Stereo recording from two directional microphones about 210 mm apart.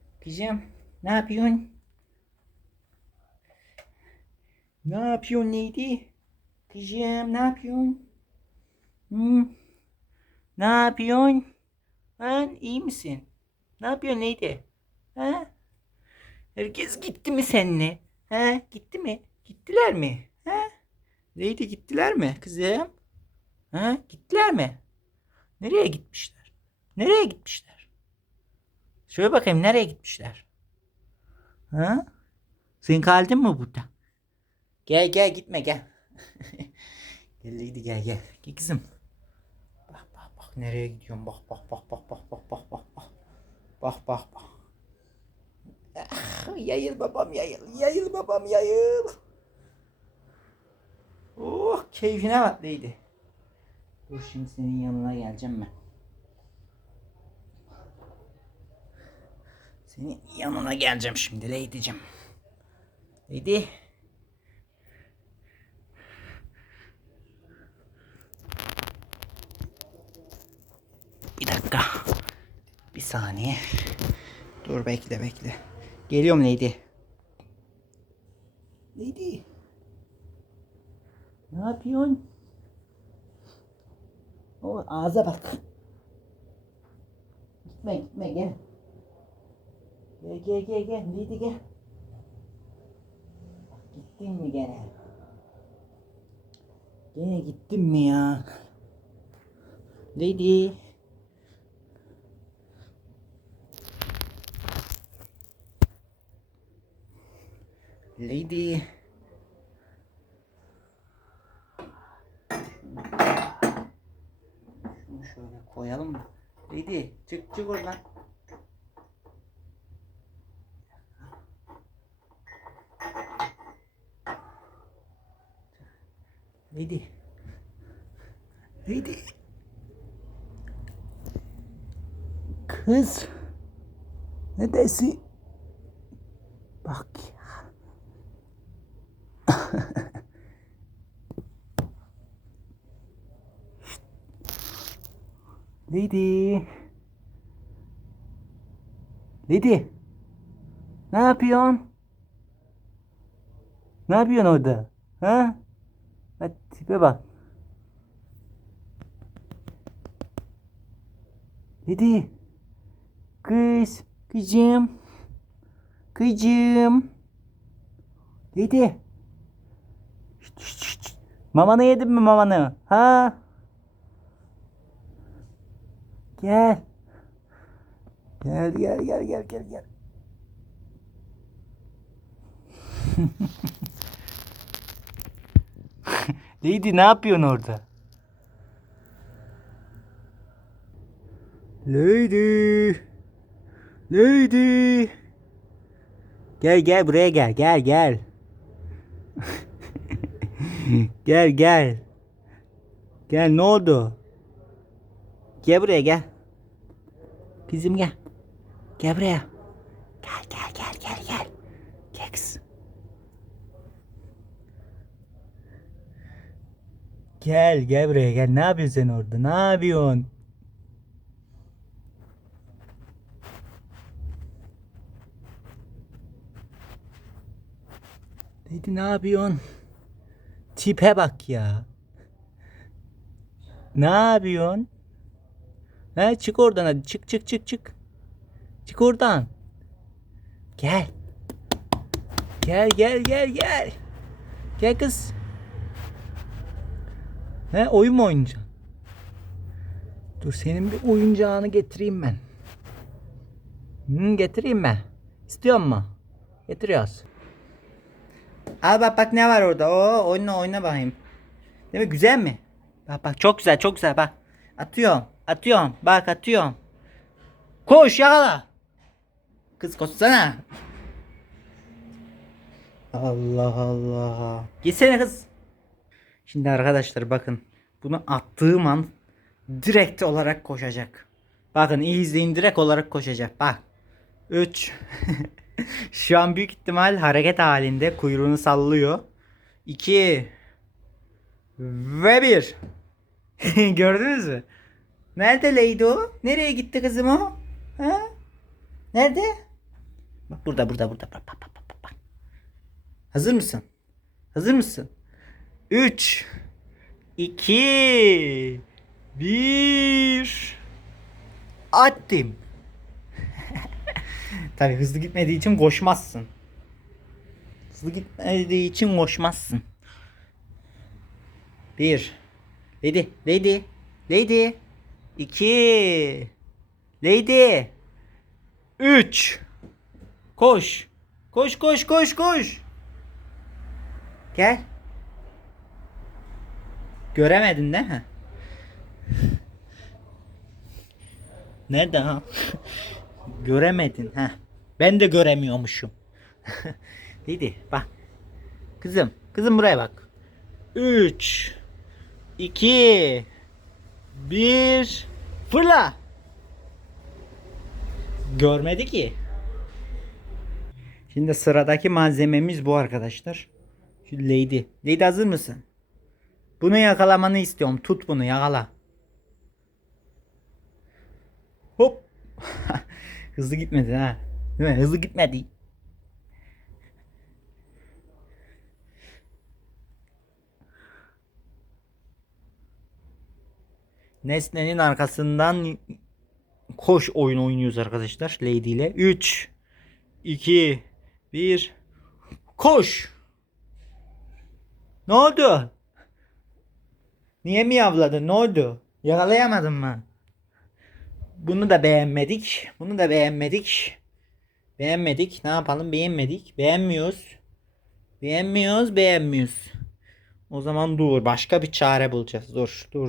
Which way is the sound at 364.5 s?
25° left (ahead or behind).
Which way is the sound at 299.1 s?
15° left (ahead or behind).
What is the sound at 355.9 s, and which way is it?
Speech, 20° left (ahead or behind).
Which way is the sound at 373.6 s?
20° left (ahead or behind).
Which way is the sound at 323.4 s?
20° left (ahead or behind).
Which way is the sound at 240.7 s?
Centre (ahead or behind).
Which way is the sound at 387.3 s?
5° left (ahead or behind).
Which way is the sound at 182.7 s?
5° right (ahead or behind).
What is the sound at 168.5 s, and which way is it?
Speech, 5° left (ahead or behind).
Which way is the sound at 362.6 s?
Centre (ahead or behind).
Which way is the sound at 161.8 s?
Centre (ahead or behind).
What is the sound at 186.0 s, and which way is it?
Speech, 5° right (ahead or behind).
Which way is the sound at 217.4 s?
35° right (ahead or behind).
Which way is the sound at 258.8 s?
15° left (ahead or behind).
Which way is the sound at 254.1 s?
35° right (ahead or behind).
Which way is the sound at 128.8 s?
15° left (ahead or behind).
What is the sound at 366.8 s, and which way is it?
Speech, 15° left (ahead or behind).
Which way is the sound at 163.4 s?
Centre (ahead or behind).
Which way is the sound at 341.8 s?
35° left (ahead or behind).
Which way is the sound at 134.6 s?
15° left (ahead or behind).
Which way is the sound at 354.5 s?
25° left (ahead or behind).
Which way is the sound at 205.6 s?
10° left (ahead or behind).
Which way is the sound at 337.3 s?
20° left (ahead or behind).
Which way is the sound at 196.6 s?
10° left (ahead or behind).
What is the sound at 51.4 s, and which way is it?
Speech, 15° right (ahead or behind).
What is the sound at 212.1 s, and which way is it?
Whispering, 10° left (ahead or behind).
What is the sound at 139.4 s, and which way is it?
Cough, 15° left (ahead or behind).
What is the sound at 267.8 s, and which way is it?
Speech, 10° left (ahead or behind).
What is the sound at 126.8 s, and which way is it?
Speech, 20° left (ahead or behind).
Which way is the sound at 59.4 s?
15° right (ahead or behind).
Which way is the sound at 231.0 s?
Centre (ahead or behind).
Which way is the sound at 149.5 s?
Centre (ahead or behind).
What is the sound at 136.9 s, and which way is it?
Whispering, 10° left (ahead or behind).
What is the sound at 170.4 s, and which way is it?
Speech, centre (ahead or behind).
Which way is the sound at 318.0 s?
15° left (ahead or behind).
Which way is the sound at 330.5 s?
30° left (ahead or behind).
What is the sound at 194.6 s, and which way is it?
Speech, 10° left (ahead or behind).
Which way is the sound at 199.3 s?
10° left (ahead or behind).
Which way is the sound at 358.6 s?
30° left (ahead or behind).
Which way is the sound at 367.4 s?
15° left (ahead or behind).